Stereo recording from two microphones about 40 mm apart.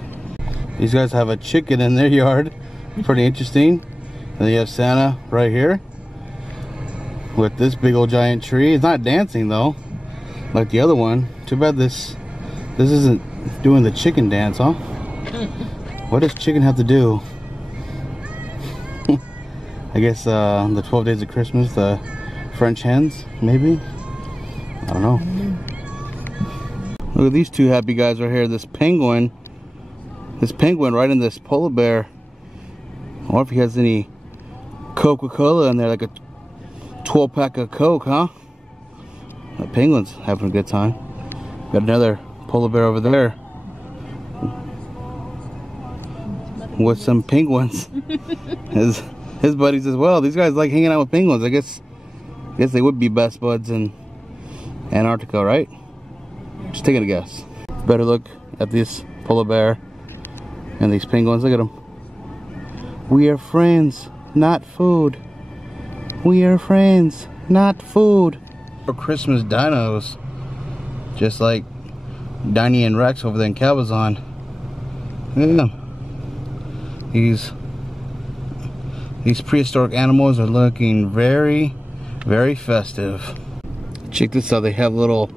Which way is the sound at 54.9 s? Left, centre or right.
Right.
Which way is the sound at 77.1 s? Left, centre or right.
Centre.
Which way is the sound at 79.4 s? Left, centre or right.
Centre.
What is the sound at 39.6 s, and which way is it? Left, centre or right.
Vehicle, centre.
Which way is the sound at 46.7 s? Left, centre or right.
Centre.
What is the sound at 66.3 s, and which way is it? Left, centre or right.
Speech, centre.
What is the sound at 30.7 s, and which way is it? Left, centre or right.
Speech, right.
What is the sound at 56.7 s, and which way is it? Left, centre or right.
Speech, right.